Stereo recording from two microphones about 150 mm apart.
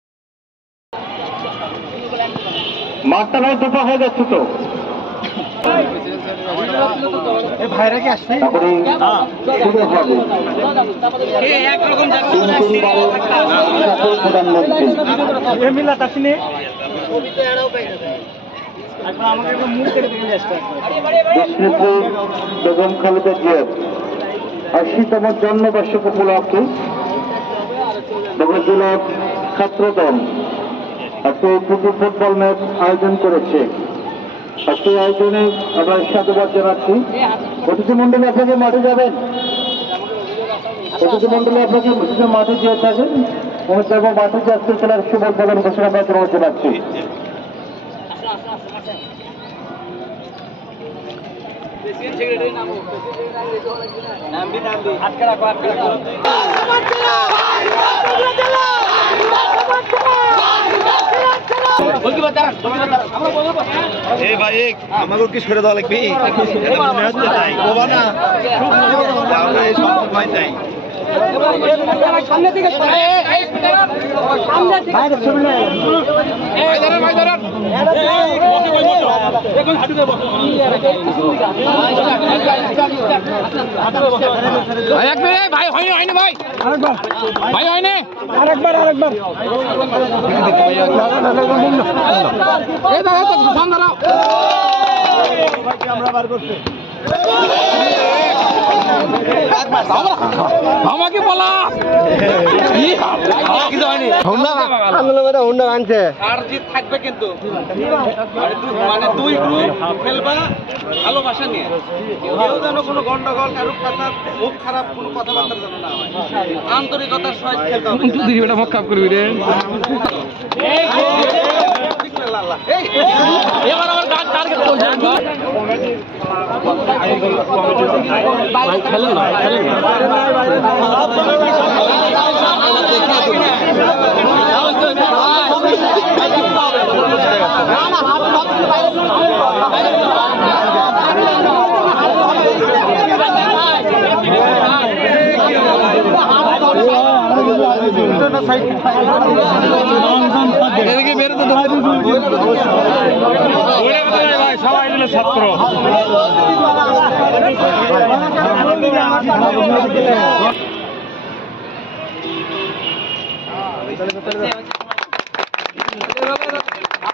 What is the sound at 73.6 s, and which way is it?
Chatter, 55° left (ahead or behind).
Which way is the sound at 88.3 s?
45° right (ahead or behind).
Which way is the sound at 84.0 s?
30° left (ahead or behind).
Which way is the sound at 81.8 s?
25° left (ahead or behind).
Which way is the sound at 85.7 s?
60° left (ahead or behind).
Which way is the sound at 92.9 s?
25° right (ahead or behind).